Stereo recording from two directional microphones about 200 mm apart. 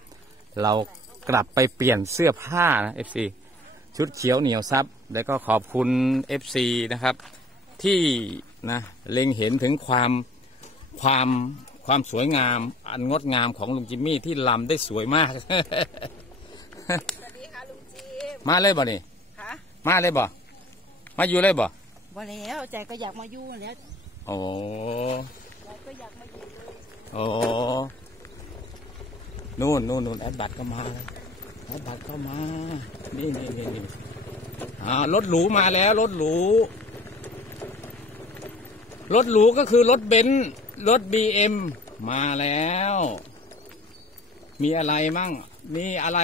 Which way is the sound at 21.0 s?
10° left (ahead or behind).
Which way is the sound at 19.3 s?
5° left (ahead or behind).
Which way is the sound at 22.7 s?
15° right (ahead or behind).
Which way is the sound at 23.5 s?
55° right (ahead or behind).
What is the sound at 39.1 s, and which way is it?
Speech, 35° left (ahead or behind).